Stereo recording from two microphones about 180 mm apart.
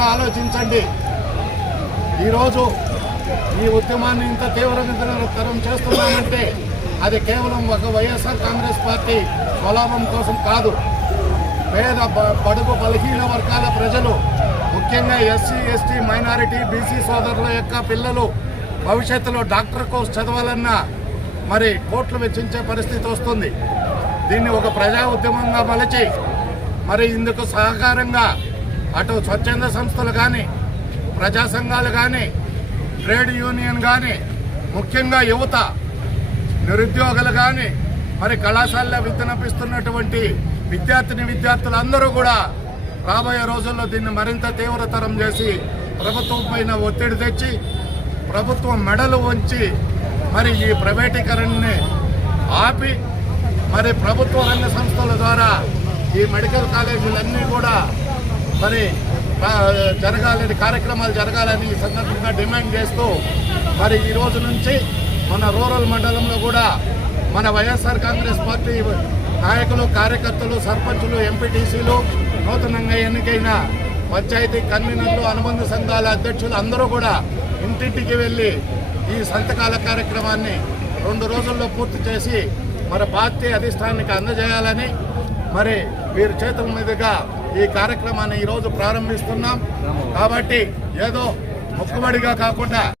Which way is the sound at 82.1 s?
5° right (ahead or behind).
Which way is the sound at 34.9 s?
Centre (ahead or behind).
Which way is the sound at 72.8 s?
5° right (ahead or behind).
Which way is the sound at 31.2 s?
Centre (ahead or behind).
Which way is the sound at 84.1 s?
5° right (ahead or behind).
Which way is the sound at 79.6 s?
Centre (ahead or behind).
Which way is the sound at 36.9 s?
5° right (ahead or behind).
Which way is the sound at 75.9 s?
Centre (ahead or behind).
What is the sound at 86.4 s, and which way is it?
Speech, 5° right (ahead or behind).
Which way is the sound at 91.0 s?
5° right (ahead or behind).